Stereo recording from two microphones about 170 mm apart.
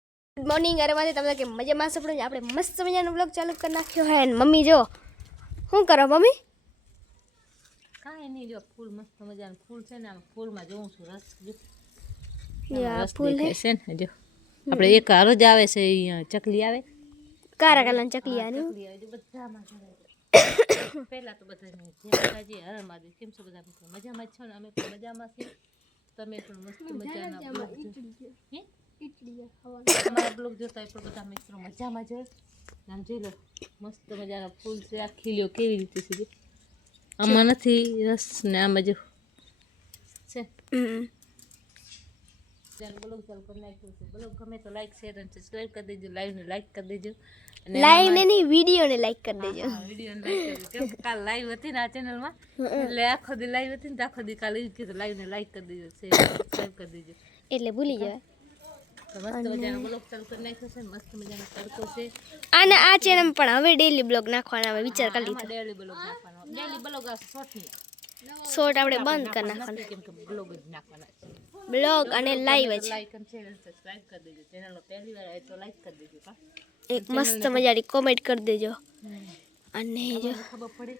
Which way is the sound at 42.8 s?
20° right (ahead or behind).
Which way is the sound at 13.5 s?
60° left (ahead or behind).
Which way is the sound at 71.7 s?
10° left (ahead or behind).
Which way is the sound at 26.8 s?
30° left (ahead or behind).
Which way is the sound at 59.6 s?
70° left (ahead or behind).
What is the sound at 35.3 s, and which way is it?
Speech, 30° left (ahead or behind).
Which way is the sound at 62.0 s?
5° left (ahead or behind).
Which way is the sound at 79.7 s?
10° left (ahead or behind).